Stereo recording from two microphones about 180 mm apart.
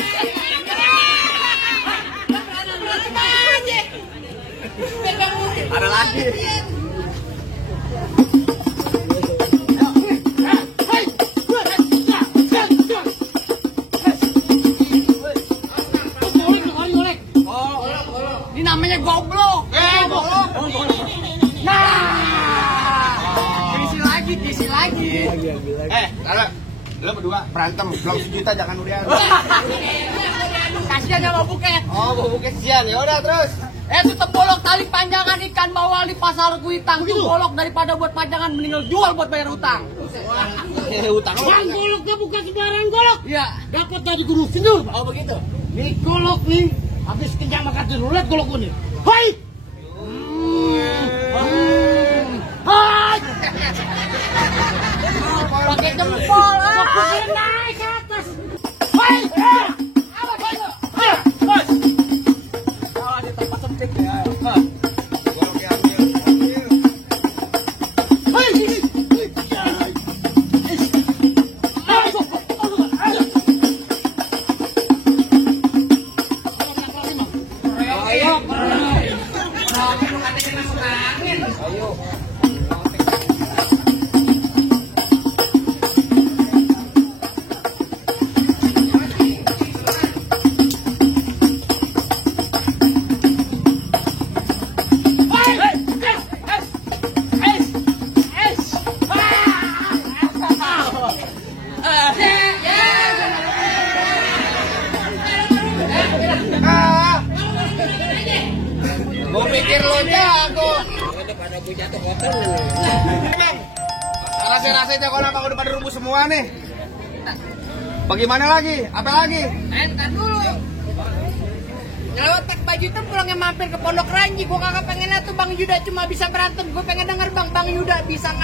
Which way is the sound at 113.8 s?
Centre (ahead or behind).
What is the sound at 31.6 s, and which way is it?
Music, 5° right (ahead or behind).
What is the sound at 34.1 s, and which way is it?
Music, centre (ahead or behind).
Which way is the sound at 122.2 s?
45° left (ahead or behind).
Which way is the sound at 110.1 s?
30° right (ahead or behind).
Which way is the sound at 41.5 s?
45° left (ahead or behind).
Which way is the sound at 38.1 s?
Centre (ahead or behind).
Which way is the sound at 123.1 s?
Centre (ahead or behind).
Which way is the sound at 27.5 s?
15° right (ahead or behind).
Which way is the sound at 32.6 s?
25° right (ahead or behind).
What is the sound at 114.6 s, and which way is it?
A man's voice, 25° right (ahead or behind).